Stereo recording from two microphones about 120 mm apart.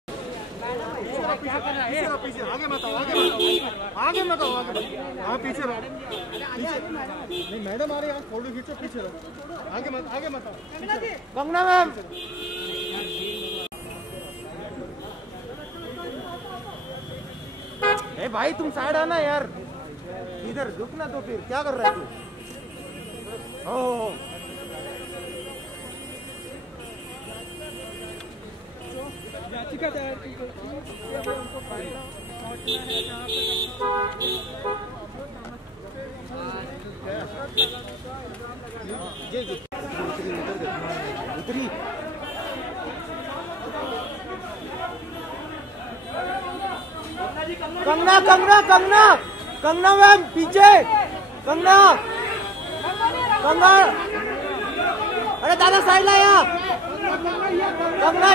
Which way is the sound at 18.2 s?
10° right (ahead or behind).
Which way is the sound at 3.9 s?
20° left (ahead or behind).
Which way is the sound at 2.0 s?
30° left (ahead or behind).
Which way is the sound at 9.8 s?
55° left (ahead or behind).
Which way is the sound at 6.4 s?
35° left (ahead or behind).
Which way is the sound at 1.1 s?
45° left (ahead or behind).